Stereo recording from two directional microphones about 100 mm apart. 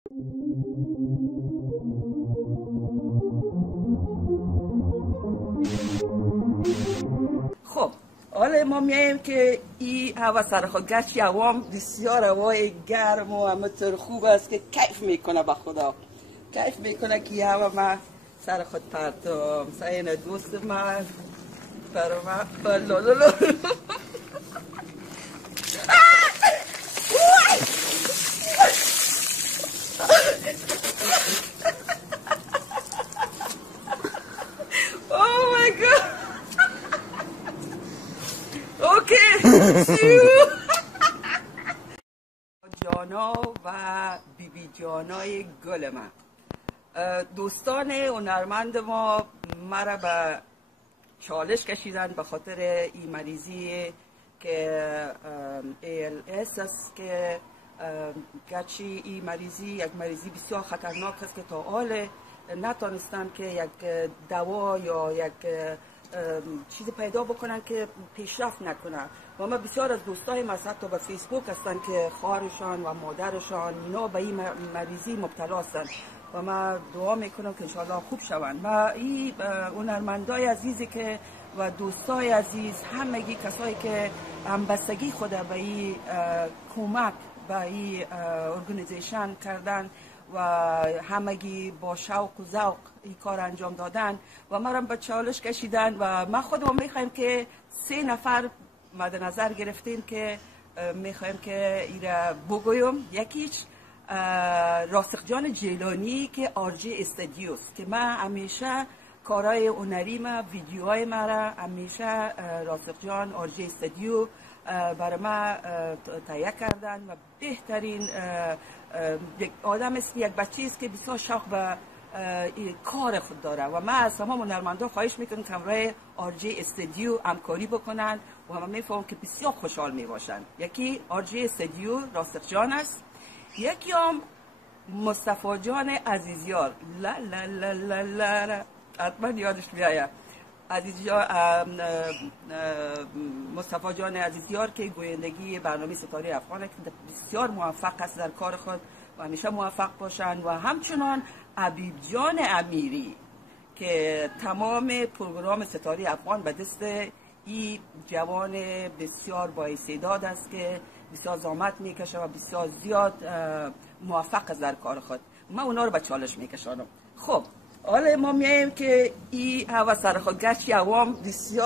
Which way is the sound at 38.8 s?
20° right (ahead or behind).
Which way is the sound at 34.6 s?
15° right (ahead or behind).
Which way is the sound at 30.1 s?
Centre (ahead or behind).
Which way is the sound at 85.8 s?
15° right (ahead or behind).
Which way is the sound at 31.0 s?
15° right (ahead or behind).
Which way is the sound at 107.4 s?
15° right (ahead or behind).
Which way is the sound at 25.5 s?
Centre (ahead or behind).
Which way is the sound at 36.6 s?
5° right (ahead or behind).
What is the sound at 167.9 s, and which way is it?
Speech, 15° right (ahead or behind).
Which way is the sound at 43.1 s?
15° right (ahead or behind).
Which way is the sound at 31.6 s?
15° right (ahead or behind).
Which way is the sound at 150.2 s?
20° right (ahead or behind).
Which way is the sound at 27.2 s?
20° left (ahead or behind).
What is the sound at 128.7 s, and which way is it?
A man's voice, 15° right (ahead or behind).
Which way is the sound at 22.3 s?
10° right (ahead or behind).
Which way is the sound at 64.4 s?
15° right (ahead or behind).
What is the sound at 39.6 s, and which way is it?
Giggle, 5° right (ahead or behind).